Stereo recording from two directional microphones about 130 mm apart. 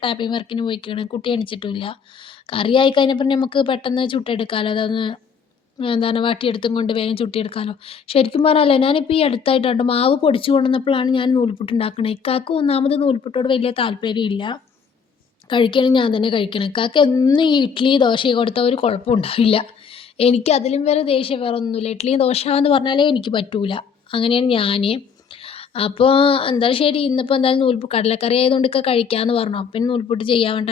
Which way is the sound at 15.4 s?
40° left (ahead or behind).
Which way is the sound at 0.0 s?
40° left (ahead or behind).